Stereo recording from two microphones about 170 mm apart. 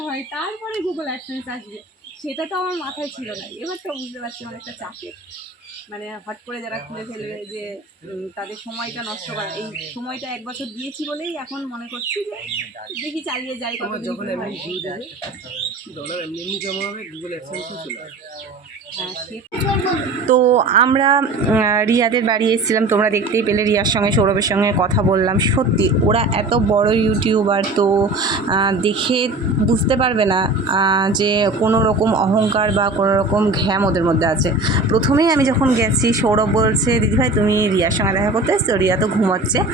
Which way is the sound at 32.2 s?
30° right (ahead or behind).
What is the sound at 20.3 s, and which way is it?
Speech, 45° right (ahead or behind).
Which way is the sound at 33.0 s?
15° right (ahead or behind).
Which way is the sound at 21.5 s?
15° right (ahead or behind).